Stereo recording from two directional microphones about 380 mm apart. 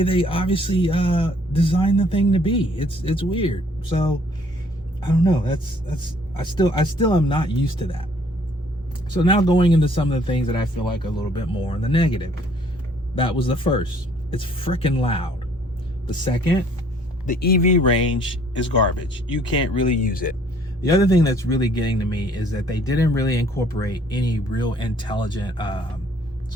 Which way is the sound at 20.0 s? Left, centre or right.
Left.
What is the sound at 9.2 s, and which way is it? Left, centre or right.
Speech, centre.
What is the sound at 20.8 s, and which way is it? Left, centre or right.
Speech, centre.